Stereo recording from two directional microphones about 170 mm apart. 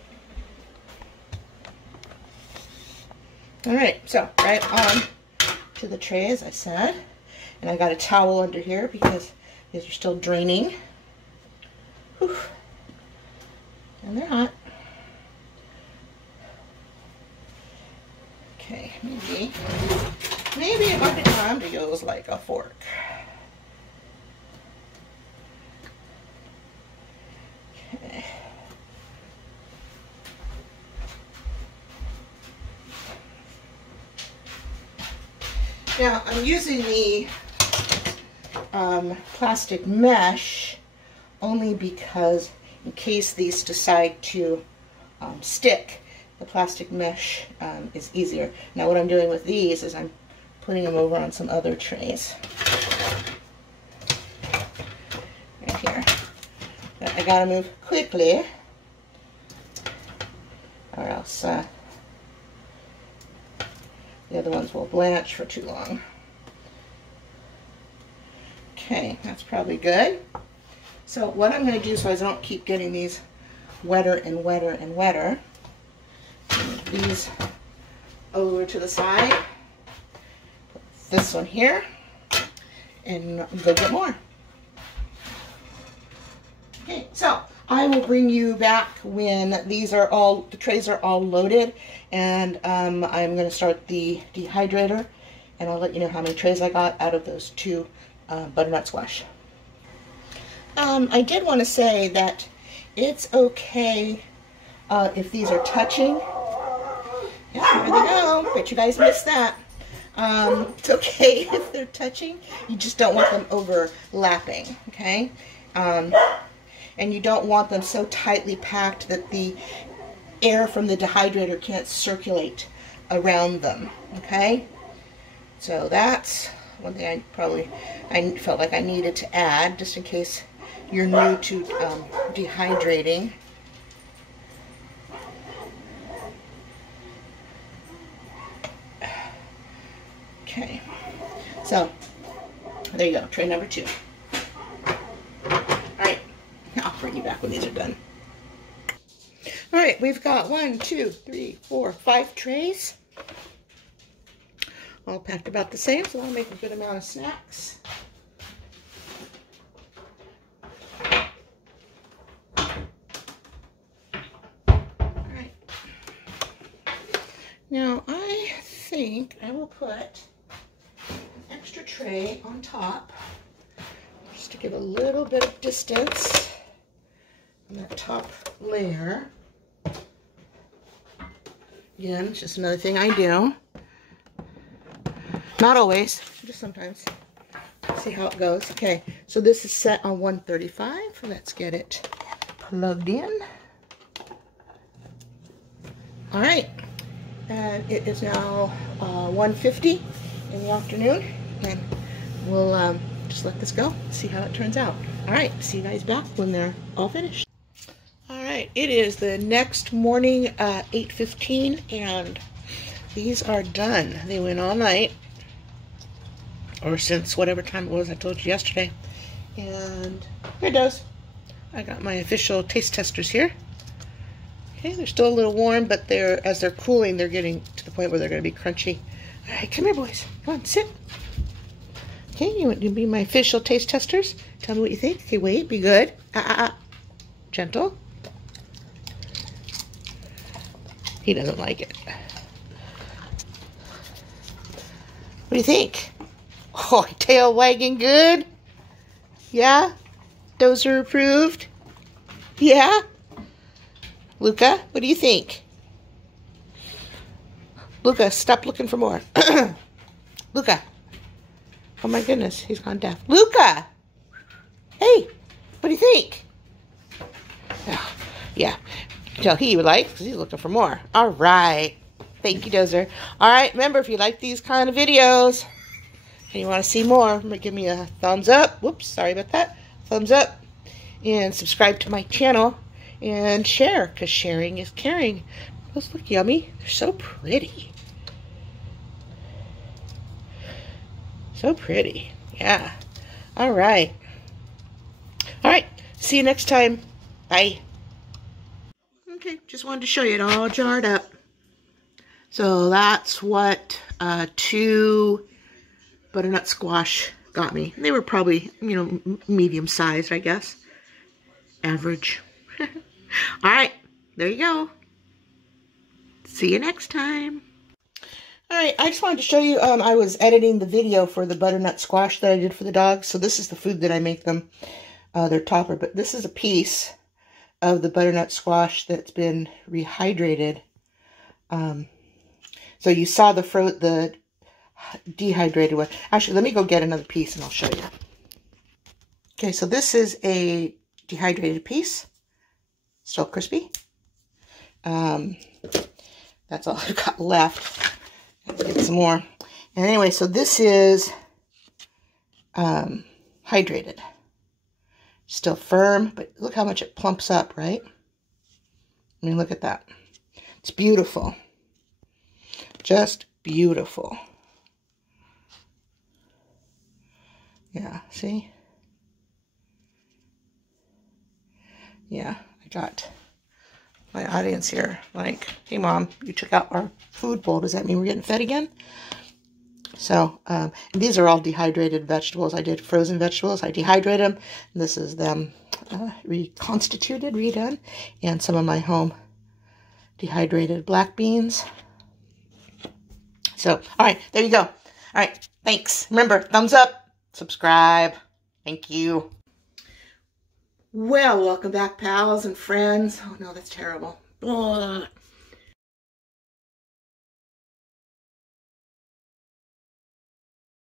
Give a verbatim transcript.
All right, so right on to the tray, as I said. And I got a towel under here because these are still draining. Whew. And they're hot. Okay, maybe, maybe it might be time to use like a fork. Okay. Now I'm using the um, plastic mesh only because in case these decide to um, stick, the plastic mesh um, is easier. Now what I'm doing with these is I'm putting them over on some other trays. Right here. But I gotta move quickly or else uh, the other ones will blanch for too long. Okay, that's probably good. So what I'm going to do so I don't keep getting these wetter and wetter and wetter, move these over to the side, put this one here, and go get more. Okay, so I will bring you back when these are all, the trays are all loaded, and um, I'm going to start the dehydrator, and I'll let you know how many trays I got out of those two uh, butternut squash. Um, I did want to say that it's okay uh, if these are touching. Yeah, there they go. Bet you guys missed that. Um, it's okay if they're touching. You just don't want them overlapping, okay? Um, and you don't want them so tightly packed that the air from the dehydrator can't circulate around them, okay? So that's one thing I probably I felt like I needed to add, just in case you're new to um, dehydrating. Okay, so there you go, tray number two. All right, I'll bring you back when these are done. All right, we've got one, two, three, four, five trays, all packed about the same, so I'll make a good amount of snacks. Now, I think I will put an extra tray on top, just to give a little bit of distance on that top layer. Again, it's just another thing I do. Not always, just sometimes. See how it goes. Okay, so this is set on one thirty-five. Let's get it plugged in. All right. And it is now uh, one fifty in the afternoon, and we'll um, just let this go, see how it turns out. All right, see you guys back when they're all finished. All right, it is the next morning, uh, eight fifteen, and these are done. They went all night, or since whatever time it was I told you yesterday. And here it goes. I got my official taste testers here. Okay, they're still a little warm, but they're as they're cooling, they're getting to the point where they're going to be crunchy. All right, come here, boys. Come on, sit. Okay, you want to be my official taste testers? Tell me what you think. Okay, wait, be good. Ah, ah, ah. Gentle. He doesn't like it. What do you think? Oh, tail wagging good? Yeah? Dozer approved? Yeah? Luca, what do you think? Luca, stop looking for more. Luca. Oh my goodness, he's gone deaf. Luca! Hey, what do you think? Oh, yeah, tell he would like, because he's looking for more. All right. Thank you, Dozer. All right, remember, if you like these kind of videos and you want to see more, give me a thumbs up. Whoops, sorry about that. Thumbs up. And subscribe to my channel. And share, because sharing is caring. Those look yummy. They're so pretty. So pretty. Yeah. All right. All right. See you next time. Bye. Okay, just wanted to show you it all jarred up. So that's what uh, two butternut squash got me. They were probably, you know, medium sized, I guess. Average. All right, there you go. See you next time. All right, I just wanted to show you, um, I was editing the video for the butternut squash that I did for the dogs. So this is the food that I make them, uh, their topper. But this is a piece of the butternut squash that's been rehydrated. Um, so you saw the fro the dehydrated one. Actually, let me go get another piece and I'll show you. Okay, so this is a dehydrated piece. Still crispy. Um, that's all I've got left. Let's get some more. And anyway, so this is um, hydrated. Still firm, but look how much it plumps up, right? I mean, look at that. It's beautiful. Just beautiful. Yeah, see? Yeah, I got my audience here like, hey, Mom, you took out our food bowl. Does that mean we're getting fed again? So, um, and these are all dehydrated vegetables. I did frozen vegetables. I dehydrated them. And this is them uh, reconstituted, redone. And some of my home dehydrated black beans. So, all right, there you go. All right, thanks. Remember, thumbs up, subscribe. Thank you. Well, welcome back, pals and friends. Oh, no, that's terrible. Ugh.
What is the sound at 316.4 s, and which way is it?
Speech, 10° left (ahead or behind).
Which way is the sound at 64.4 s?
30° left (ahead or behind).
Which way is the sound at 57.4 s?
35° left (ahead or behind).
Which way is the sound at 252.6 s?
Centre (ahead or behind).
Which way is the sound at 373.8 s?
Centre (ahead or behind).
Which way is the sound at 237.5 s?
10° left (ahead or behind).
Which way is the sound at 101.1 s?
40° left (ahead or behind).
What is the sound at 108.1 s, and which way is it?
A woman's voice, 40° left (ahead or behind).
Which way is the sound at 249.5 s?
5° left (ahead or behind).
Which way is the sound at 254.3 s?
Centre (ahead or behind).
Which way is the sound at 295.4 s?
5° left (ahead or behind).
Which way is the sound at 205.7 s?
45° left (ahead or behind).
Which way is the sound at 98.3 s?
35° left (ahead or behind).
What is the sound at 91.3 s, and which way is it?
Speech, 35° left (ahead or behind).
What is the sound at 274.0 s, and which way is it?
Speech, 5° left (ahead or behind).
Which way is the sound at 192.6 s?
10° left (ahead or behind).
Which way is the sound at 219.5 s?
20° left (ahead or behind).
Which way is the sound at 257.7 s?
10° left (ahead or behind).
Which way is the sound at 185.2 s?
65° left (ahead or behind).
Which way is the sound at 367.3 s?
Centre (ahead or behind).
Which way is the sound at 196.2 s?
65° left (ahead or behind).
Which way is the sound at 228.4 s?
5° left (ahead or behind).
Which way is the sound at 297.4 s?
Centre (ahead or behind).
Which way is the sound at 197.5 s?
55° left (ahead or behind).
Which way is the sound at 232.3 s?
5° left (ahead or behind).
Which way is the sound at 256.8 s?
10° left (ahead or behind).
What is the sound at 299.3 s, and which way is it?
Speech, 10° left (ahead or behind).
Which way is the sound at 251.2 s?
5° left (ahead or behind).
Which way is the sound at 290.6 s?
5° left (ahead or behind).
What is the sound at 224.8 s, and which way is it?
Speech, 5° left (ahead or behind).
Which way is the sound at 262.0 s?
5° left (ahead or behind).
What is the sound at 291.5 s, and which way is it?
Speech, 5° left (ahead or behind).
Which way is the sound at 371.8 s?
5° left (ahead or behind).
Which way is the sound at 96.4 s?
35° left (ahead or behind).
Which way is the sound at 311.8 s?
10° left (ahead or behind).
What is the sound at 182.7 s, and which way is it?
Speech, 65° left (ahead or behind).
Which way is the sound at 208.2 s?
5° left (ahead or behind).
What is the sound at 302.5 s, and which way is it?
Speech, 5° left (ahead or behind).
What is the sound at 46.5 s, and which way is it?
Speech, 45° left (ahead or behind).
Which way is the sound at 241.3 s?
5° left (ahead or behind).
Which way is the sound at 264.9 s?
5° left (ahead or behind).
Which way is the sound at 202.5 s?
55° left (ahead or behind).